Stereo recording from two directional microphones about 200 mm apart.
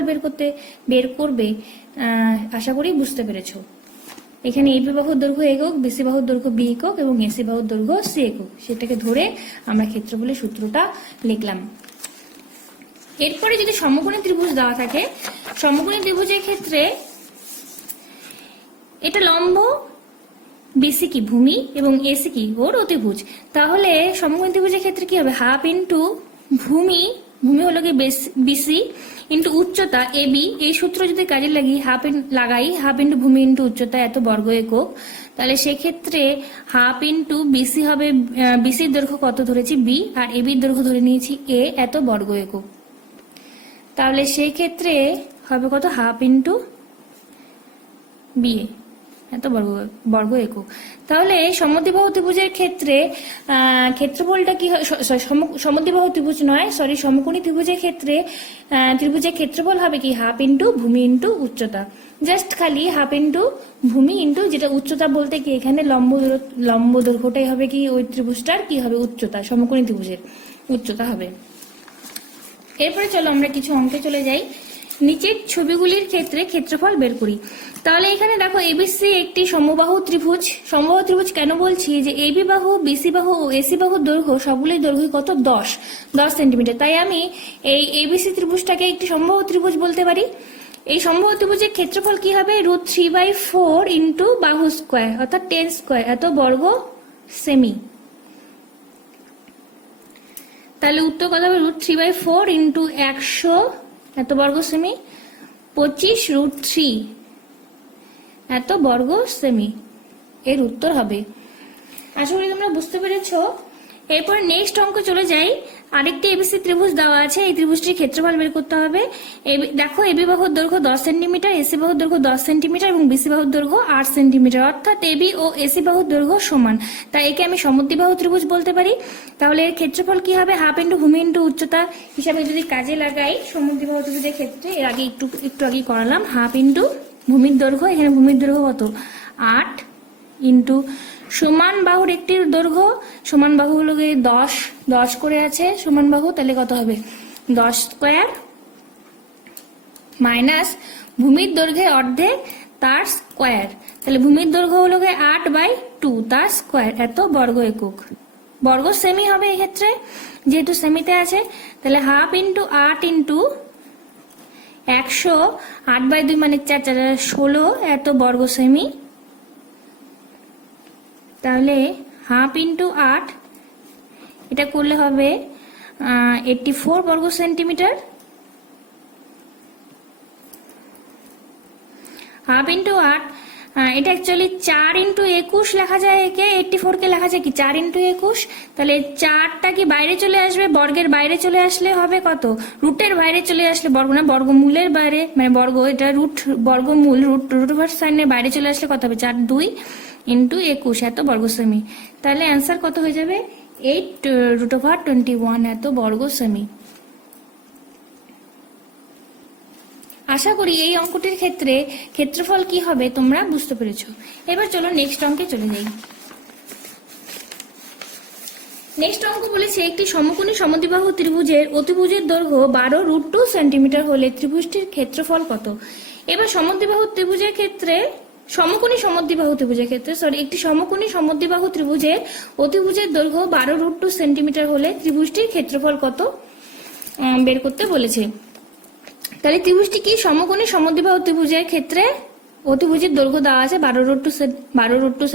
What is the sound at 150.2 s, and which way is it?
A woman's voice, 45° right (ahead or behind).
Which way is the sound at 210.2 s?
40° right (ahead or behind).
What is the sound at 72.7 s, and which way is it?
A woman's voice, 45° right (ahead or behind).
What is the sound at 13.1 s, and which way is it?
A woman's voice, 45° right (ahead or behind).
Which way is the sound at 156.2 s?
50° right (ahead or behind).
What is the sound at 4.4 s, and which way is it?
A woman's voice, 40° right (ahead or behind).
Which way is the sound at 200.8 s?
50° right (ahead or behind).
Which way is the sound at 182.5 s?
55° right (ahead or behind).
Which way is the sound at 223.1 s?
45° right (ahead or behind).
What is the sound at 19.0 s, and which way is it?
A woman's voice, 50° right (ahead or behind).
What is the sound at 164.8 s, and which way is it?
A woman's voice, 50° right (ahead or behind).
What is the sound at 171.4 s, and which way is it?
A woman's voice, 55° right (ahead or behind).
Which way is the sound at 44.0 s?
45° right (ahead or behind).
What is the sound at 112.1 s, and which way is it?
A woman's voice, 45° right (ahead or behind).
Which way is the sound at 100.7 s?
50° right (ahead or behind).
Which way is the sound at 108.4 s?
45° right (ahead or behind).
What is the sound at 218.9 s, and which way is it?
A woman's voice, 45° right (ahead or behind).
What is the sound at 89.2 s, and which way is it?
A woman's voice, 40° right (ahead or behind).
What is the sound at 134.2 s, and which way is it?
A woman's voice, 50° right (ahead or behind).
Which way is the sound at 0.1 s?
40° right (ahead or behind).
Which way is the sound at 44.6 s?
45° right (ahead or behind).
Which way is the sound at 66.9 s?
40° right (ahead or behind).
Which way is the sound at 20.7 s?
45° right (ahead or behind).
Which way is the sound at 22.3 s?
50° right (ahead or behind).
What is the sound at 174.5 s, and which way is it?
A woman's voice, 55° right (ahead or behind).